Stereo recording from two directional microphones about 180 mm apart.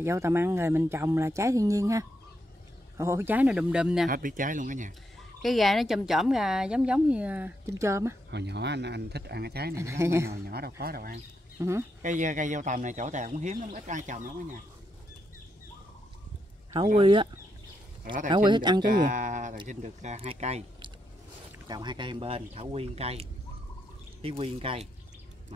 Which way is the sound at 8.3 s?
70° right (ahead or behind).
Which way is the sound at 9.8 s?
15° right (ahead or behind).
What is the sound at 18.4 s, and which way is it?
Speech, 25° right (ahead or behind).